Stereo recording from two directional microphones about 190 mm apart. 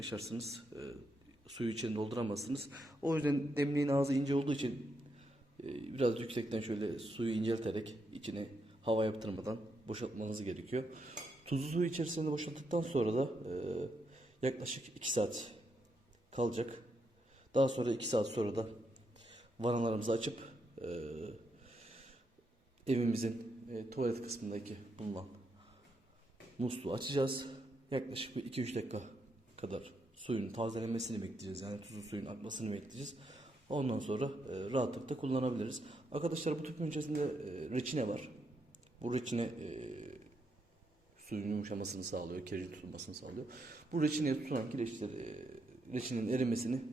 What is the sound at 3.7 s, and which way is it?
Mantra, 15° right (ahead or behind).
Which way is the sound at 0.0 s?
20° right (ahead or behind).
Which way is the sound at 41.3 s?
45° right (ahead or behind).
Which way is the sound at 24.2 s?
35° right (ahead or behind).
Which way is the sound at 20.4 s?
35° right (ahead or behind).